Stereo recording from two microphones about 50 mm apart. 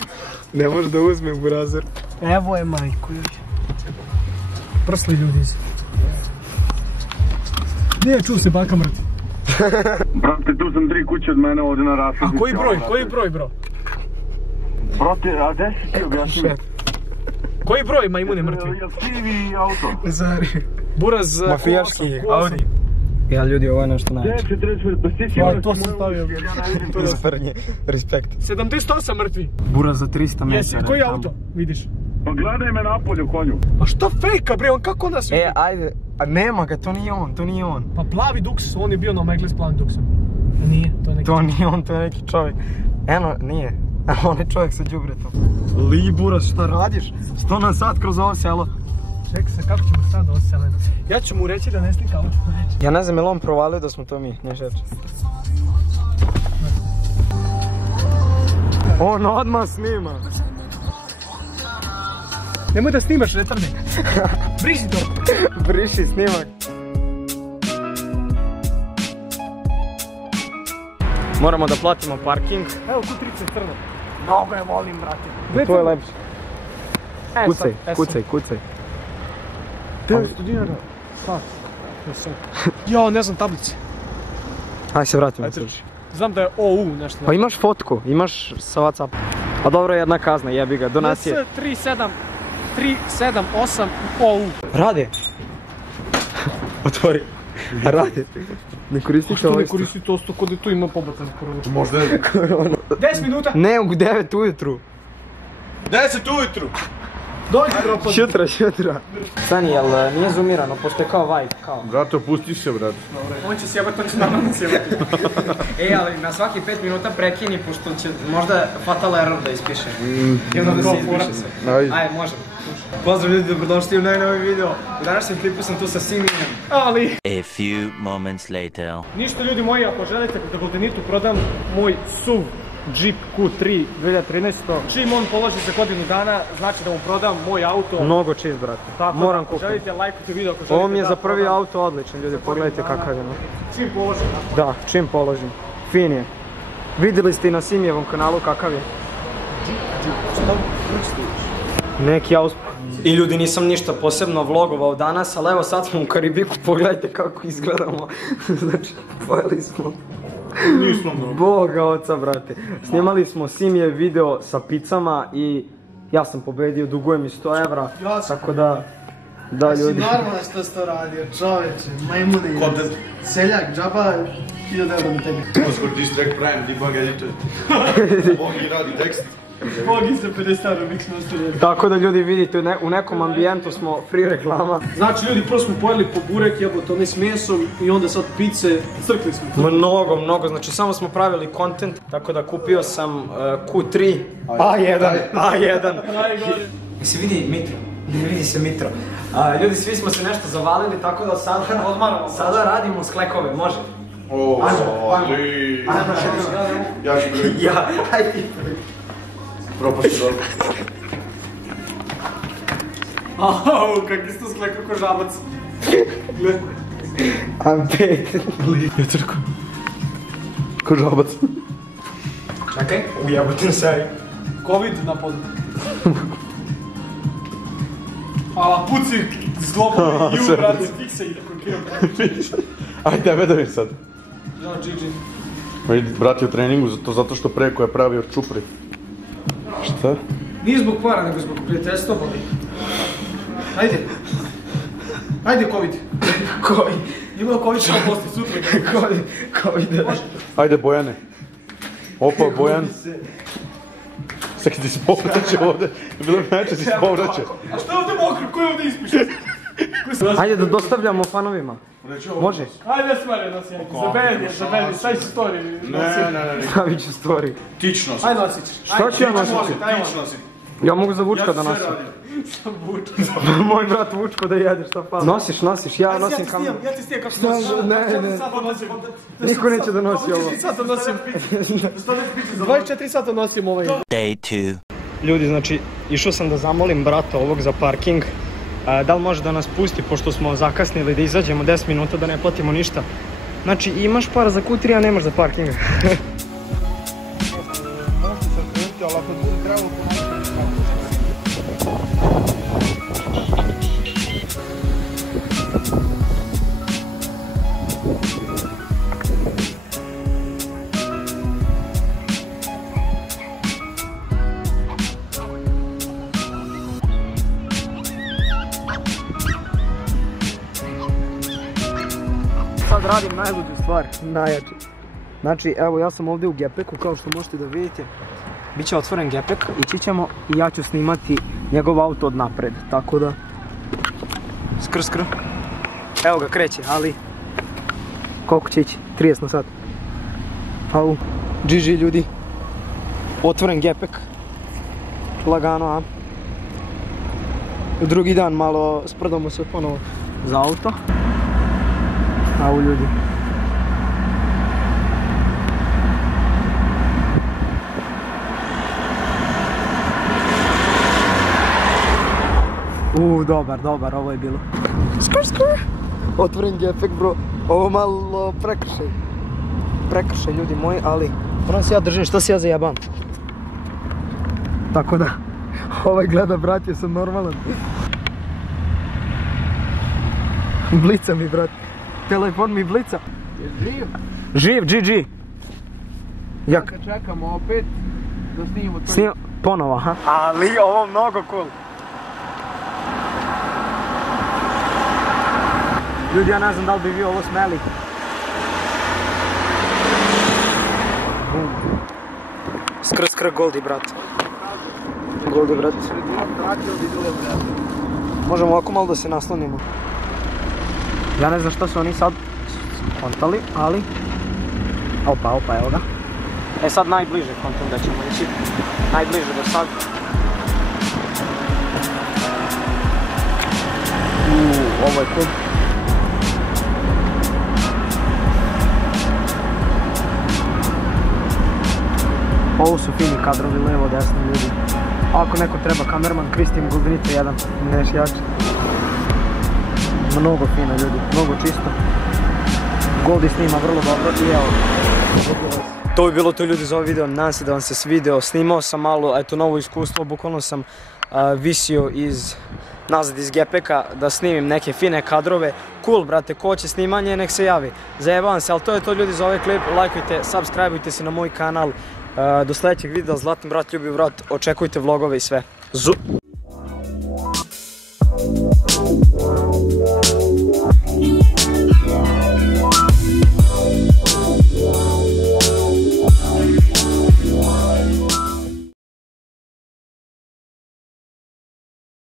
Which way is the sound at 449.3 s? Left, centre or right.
Centre.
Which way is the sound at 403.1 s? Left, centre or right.
Right.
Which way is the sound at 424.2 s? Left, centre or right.
Centre.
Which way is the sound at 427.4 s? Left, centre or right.
Centre.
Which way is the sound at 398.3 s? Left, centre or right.
Centre.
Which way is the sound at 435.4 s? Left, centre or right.
Centre.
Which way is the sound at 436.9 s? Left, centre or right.
Centre.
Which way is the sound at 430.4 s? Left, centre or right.
Centre.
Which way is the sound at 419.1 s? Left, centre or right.
Centre.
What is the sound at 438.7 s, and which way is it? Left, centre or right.
Music, left.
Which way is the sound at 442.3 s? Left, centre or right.
Centre.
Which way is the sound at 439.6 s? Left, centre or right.
Centre.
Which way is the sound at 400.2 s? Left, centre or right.
Left.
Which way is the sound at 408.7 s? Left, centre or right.
Left.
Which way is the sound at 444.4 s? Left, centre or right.
Left.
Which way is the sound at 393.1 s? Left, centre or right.
Centre.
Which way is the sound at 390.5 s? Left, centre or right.
Centre.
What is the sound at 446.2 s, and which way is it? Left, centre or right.
Speech, centre.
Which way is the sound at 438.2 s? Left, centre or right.
Centre.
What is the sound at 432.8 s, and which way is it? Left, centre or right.
Speech, centre.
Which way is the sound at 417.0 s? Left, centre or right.
Right.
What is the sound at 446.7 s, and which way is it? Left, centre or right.
Speech, centre.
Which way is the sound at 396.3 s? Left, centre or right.
Right.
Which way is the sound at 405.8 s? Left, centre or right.
Left.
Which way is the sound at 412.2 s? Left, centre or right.
Centre.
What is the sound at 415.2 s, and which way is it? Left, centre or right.
Speech, left.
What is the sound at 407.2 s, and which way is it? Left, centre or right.
Speech, left.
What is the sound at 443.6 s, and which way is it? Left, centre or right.
Speech, centre.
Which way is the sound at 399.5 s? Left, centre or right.
Centre.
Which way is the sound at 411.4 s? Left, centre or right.
Right.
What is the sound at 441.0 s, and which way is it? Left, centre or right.
Speech, centre.